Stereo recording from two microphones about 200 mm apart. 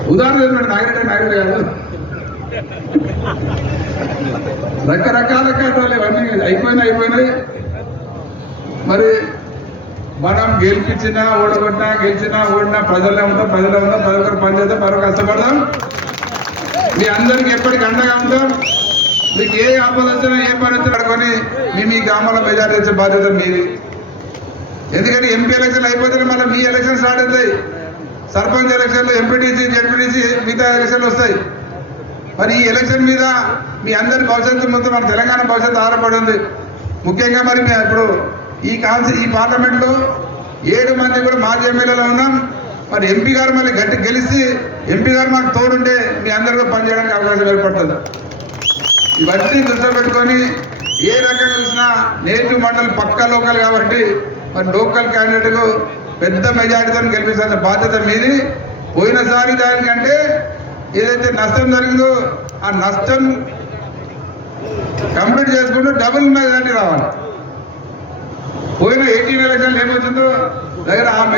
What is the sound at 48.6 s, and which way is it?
A man's voice, 15° right (ahead or behind).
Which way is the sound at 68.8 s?
15° right (ahead or behind).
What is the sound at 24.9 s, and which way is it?
A man's voice, 15° right (ahead or behind).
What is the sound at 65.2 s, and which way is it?
A man's voice, 15° right (ahead or behind).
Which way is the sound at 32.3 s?
15° right (ahead or behind).